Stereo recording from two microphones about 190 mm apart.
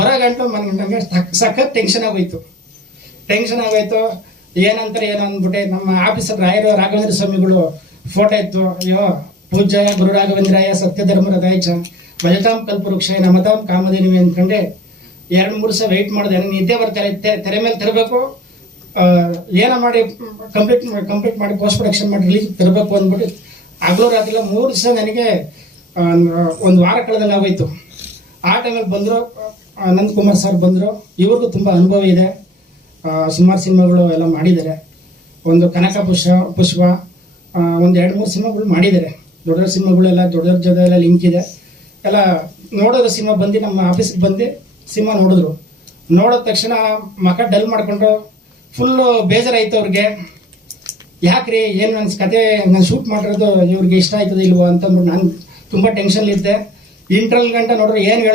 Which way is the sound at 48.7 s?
55° right (ahead or behind).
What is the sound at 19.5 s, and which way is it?
Speech, 55° right (ahead or behind).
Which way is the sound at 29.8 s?
55° right (ahead or behind).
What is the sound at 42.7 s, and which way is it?
A man's voice, 55° right (ahead or behind).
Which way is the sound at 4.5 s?
55° right (ahead or behind).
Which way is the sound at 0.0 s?
55° right (ahead or behind).